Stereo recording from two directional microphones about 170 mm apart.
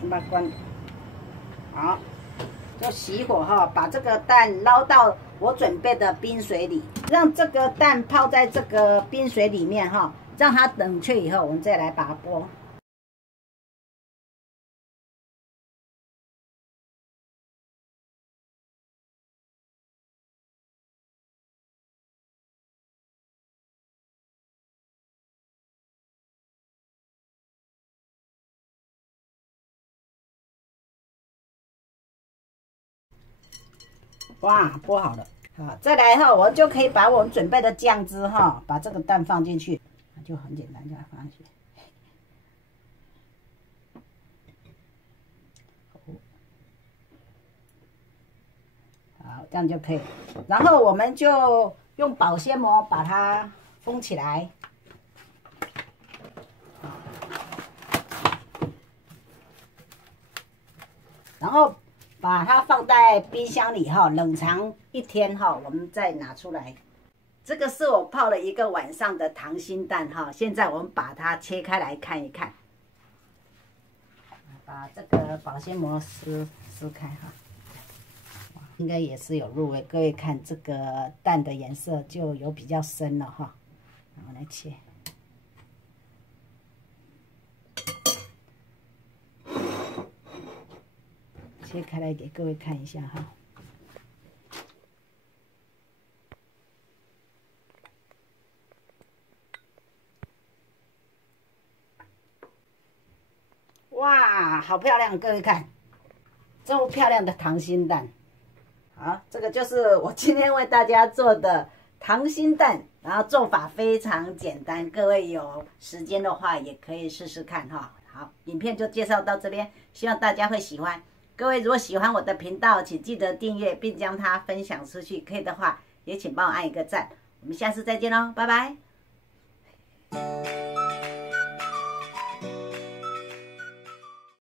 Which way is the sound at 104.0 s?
45° left (ahead or behind).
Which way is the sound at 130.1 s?
Centre (ahead or behind).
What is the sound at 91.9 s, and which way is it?
A woman's voice, 50° left (ahead or behind).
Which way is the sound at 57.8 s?
Centre (ahead or behind).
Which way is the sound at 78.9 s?
50° left (ahead or behind).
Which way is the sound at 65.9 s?
5° left (ahead or behind).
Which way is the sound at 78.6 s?
40° left (ahead or behind).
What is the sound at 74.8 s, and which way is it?
Speech, 5° right (ahead or behind).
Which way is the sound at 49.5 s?
45° left (ahead or behind).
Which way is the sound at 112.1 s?
15° left (ahead or behind).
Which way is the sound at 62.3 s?
35° left (ahead or behind).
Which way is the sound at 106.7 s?
45° left (ahead or behind).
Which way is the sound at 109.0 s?
20° left (ahead or behind).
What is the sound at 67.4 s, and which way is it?
A woman's voice, centre (ahead or behind).